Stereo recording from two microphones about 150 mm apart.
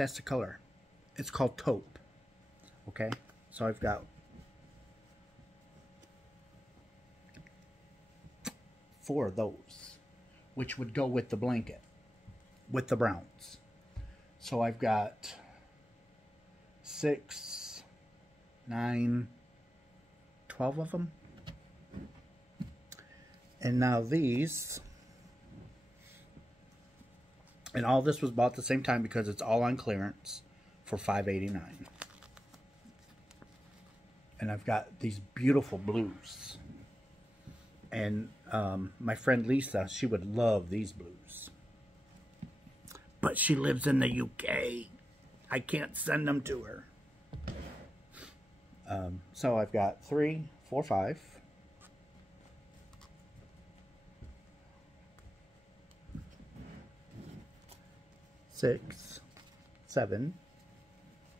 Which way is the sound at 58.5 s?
25° right (ahead or behind).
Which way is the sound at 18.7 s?
5° right (ahead or behind).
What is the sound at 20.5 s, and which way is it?
Speech, 5° right (ahead or behind).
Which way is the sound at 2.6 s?
10° right (ahead or behind).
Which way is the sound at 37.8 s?
5° right (ahead or behind).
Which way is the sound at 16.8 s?
5° right (ahead or behind).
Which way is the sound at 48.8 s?
Centre (ahead or behind).